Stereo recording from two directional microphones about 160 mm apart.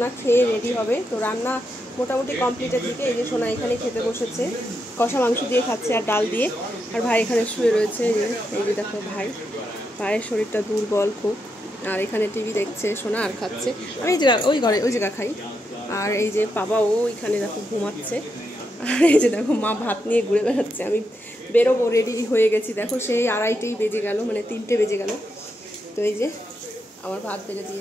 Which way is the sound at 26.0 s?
15° left (ahead or behind).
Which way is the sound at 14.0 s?
25° left (ahead or behind).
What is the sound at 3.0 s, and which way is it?
A woman's voice, 10° left (ahead or behind).